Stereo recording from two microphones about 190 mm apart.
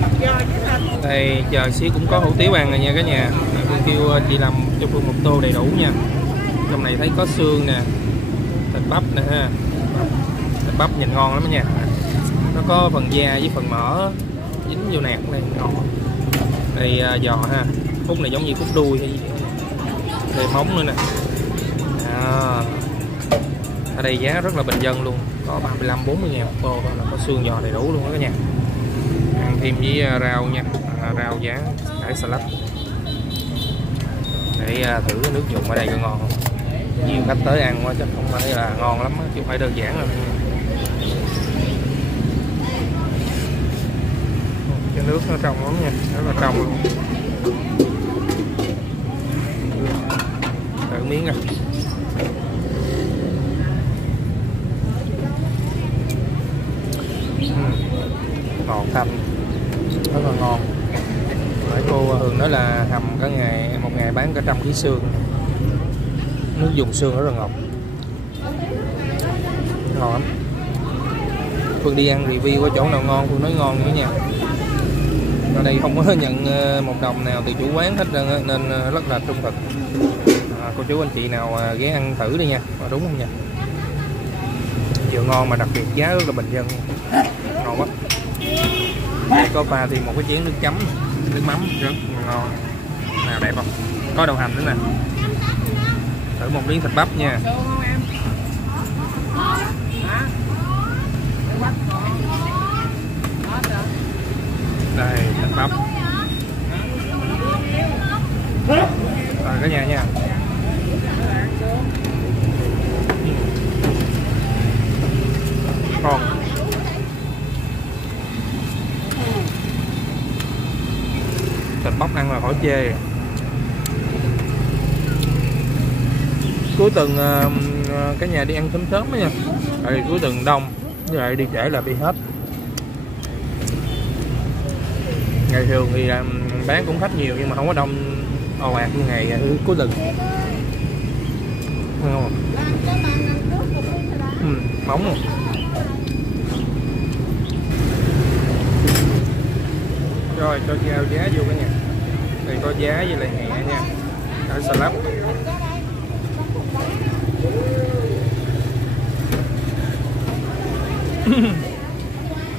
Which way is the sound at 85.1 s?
15° right (ahead or behind).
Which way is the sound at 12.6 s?
20° left (ahead or behind).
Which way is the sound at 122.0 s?
5° right (ahead or behind).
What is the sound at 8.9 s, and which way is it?
Speech, 25° left (ahead or behind).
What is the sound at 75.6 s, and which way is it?
Speech, 20° right (ahead or behind).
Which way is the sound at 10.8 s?
15° left (ahead or behind).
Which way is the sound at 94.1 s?
5° right (ahead or behind).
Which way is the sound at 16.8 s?
25° left (ahead or behind).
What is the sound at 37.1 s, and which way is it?
Speech, 5° left (ahead or behind).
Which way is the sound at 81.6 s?
20° right (ahead or behind).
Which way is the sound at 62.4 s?
20° right (ahead or behind).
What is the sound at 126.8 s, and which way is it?
Speech, 10° right (ahead or behind).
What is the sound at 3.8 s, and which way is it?
Speech, 15° left (ahead or behind).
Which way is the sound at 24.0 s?
5° left (ahead or behind).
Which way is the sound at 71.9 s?
20° right (ahead or behind).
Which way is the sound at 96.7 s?
5° right (ahead or behind).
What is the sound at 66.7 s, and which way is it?
Speech, 20° right (ahead or behind).